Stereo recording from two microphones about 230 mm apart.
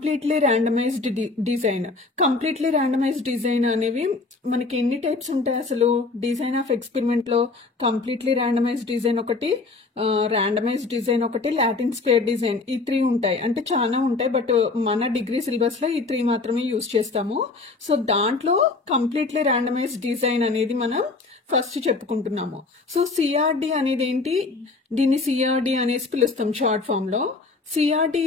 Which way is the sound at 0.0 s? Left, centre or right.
Right.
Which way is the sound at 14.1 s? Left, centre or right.
Right.